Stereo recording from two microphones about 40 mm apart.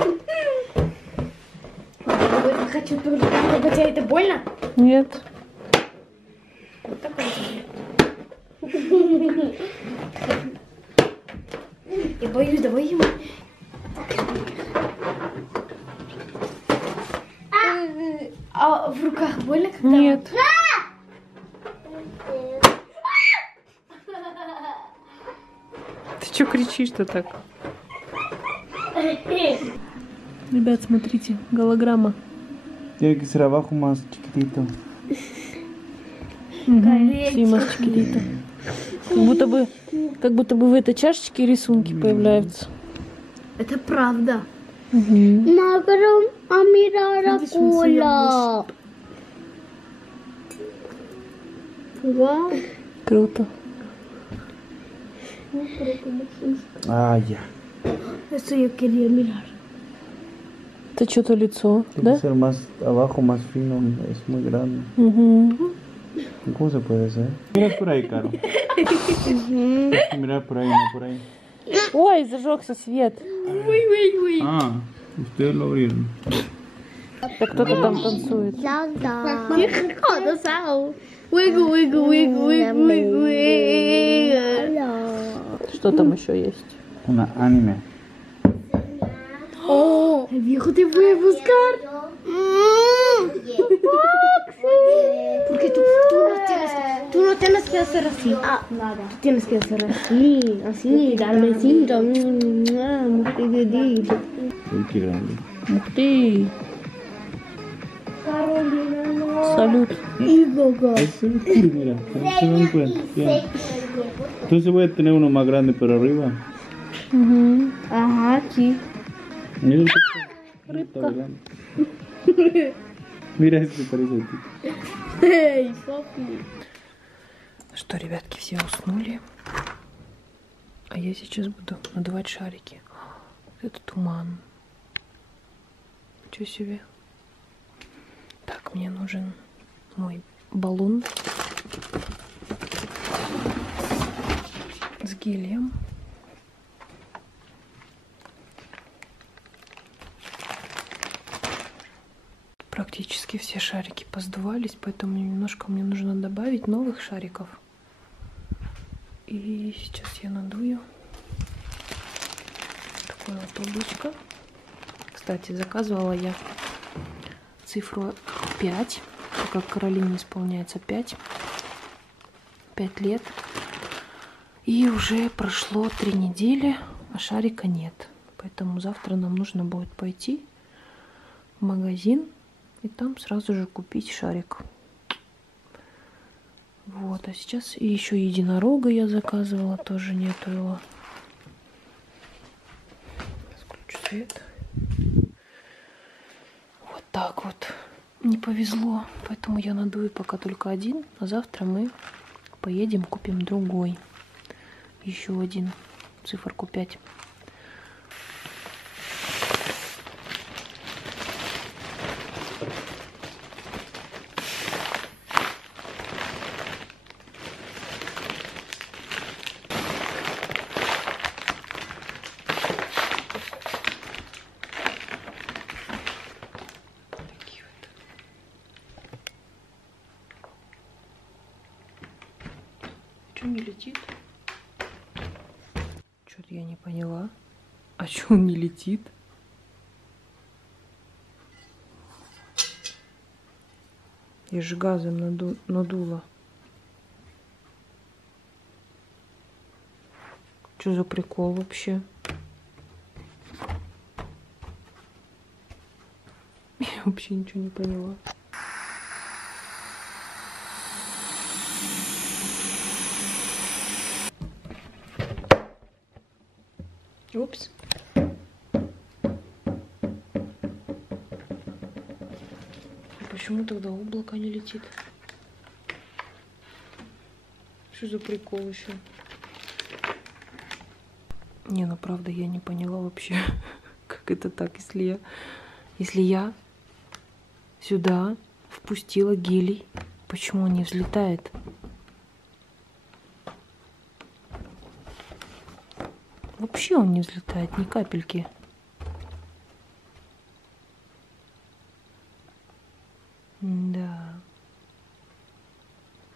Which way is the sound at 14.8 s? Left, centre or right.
Centre.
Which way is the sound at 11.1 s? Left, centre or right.
Centre.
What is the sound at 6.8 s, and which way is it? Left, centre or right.
Cat, centre.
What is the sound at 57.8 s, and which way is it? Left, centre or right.
A woman's voice, centre.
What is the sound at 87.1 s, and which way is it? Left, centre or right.
A man's voice, centre.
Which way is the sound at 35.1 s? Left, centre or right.
Centre.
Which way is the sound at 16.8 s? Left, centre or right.
Centre.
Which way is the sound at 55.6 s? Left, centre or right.
Centre.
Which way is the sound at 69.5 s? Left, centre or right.
Right.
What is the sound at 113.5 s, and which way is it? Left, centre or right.
A child's voice, centre.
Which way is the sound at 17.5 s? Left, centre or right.
Centre.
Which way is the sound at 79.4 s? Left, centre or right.
Left.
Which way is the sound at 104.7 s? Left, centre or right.
Right.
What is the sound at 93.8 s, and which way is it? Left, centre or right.
Music, left.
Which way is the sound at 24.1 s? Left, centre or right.
Centre.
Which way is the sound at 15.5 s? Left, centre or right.
Centre.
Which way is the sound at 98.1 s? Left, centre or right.
Centre.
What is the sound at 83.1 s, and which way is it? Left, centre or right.
Music, left.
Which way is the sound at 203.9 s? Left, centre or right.
Right.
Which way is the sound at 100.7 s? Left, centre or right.
Left.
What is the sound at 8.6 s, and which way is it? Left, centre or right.
Laughter, centre.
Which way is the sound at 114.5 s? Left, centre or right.
Centre.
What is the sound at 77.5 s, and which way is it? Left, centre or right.
Music, left.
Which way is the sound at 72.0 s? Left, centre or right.
Centre.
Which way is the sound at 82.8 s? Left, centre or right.
Left.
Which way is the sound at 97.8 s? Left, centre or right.
Centre.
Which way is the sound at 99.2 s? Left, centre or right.
Left.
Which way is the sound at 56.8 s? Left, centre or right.
Right.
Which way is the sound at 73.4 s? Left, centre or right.
Centre.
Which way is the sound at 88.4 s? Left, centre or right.
Centre.